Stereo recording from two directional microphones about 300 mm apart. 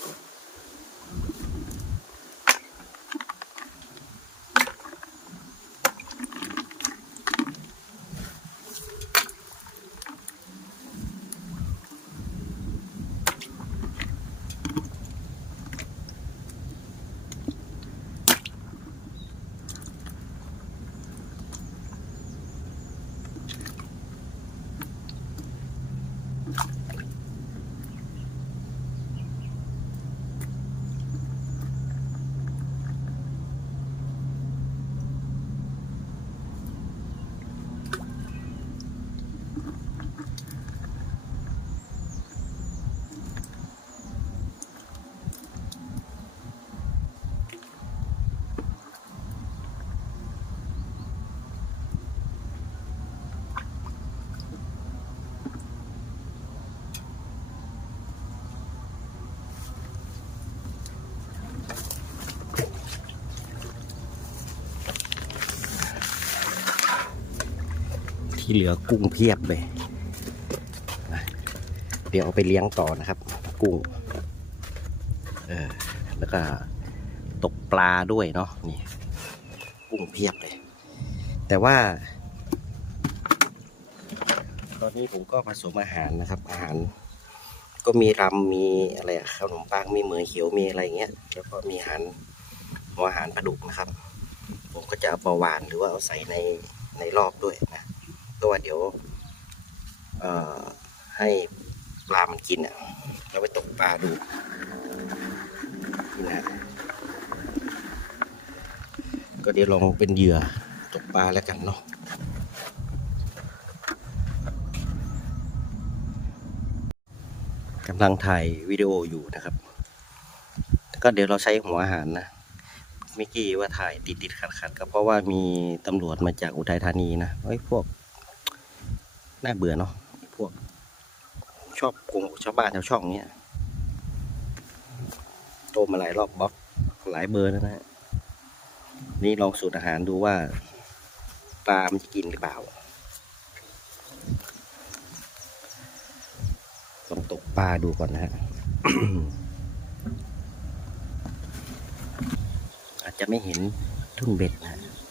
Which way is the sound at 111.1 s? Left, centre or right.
Left.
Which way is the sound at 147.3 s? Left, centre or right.
Centre.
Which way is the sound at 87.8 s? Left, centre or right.
Centre.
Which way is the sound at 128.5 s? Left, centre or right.
Centre.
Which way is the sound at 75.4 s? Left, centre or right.
Centre.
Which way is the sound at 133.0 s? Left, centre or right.
Centre.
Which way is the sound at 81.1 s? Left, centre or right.
Centre.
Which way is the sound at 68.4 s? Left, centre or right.
Centre.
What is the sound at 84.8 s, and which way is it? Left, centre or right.
Speech, left.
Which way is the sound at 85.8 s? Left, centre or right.
Centre.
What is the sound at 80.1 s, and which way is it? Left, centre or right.
Bird, centre.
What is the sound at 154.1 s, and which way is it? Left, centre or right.
Speech, centre.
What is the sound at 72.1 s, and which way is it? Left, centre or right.
Speech, centre.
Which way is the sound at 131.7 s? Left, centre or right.
Centre.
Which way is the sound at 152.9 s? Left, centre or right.
Centre.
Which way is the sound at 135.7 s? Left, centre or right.
Centre.